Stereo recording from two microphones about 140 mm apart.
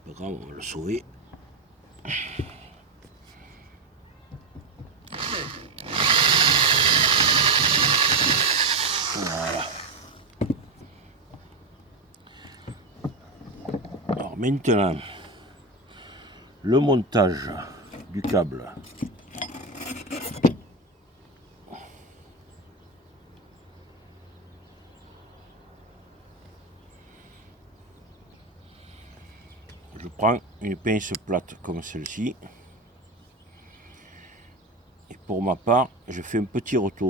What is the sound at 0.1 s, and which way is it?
Speech, 55° right (ahead or behind).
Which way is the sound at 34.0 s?
60° right (ahead or behind).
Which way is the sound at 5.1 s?
40° right (ahead or behind).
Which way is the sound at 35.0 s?
65° right (ahead or behind).